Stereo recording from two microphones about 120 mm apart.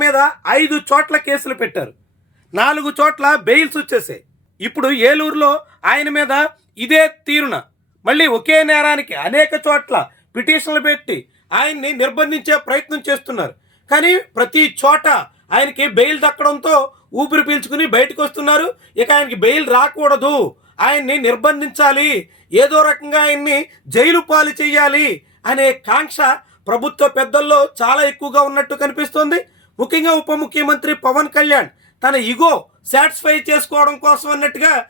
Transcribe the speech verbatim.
మీద ఐదు చోట్ల కేసులు పెట్టారు, నాలుగు చోట్ల బెయిల్స్ వచ్చేసాయి. ఇప్పుడు ఏలూరులో ఆయన మీద ఇదే తీరున మళ్ళీ ఒకే నేరానికి అనేక చోట్ల పిటిషన్లు పెట్టి ఆయన్ని నిర్బంధించే ప్రయత్నం చేస్తున్నారు. కానీ ప్రతి చోట ఆయనకి బెయిల్ దక్కడంతో ఊపిరి పీల్చుకుని బయటకు వస్తున్నారు. ఇక ఆయనకి బెయిల్ రాకూడదు, ఆయన్ని నిర్బంధించాలి, ఏదో రకంగా ఆయన్ని జైలు పాలు చేయాలి అనే కాంక్ష ప్రభుత్వ పెద్దల్లో చాలా ఎక్కువగా ఉన్నట్టు కనిపిస్తోంది. ముఖ్యంగా ఉప ముఖ్యమంత్రి పవన్ కళ్యాణ్ తన ఇగో సాటిస్ఫై చేసుకోవడం కోసం అన్నట్టుగా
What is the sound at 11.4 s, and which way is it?
A man's voice, 50° left (ahead or behind).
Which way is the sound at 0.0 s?
25° left (ahead or behind).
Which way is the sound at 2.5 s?
Centre (ahead or behind).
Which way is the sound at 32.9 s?
55° left (ahead or behind).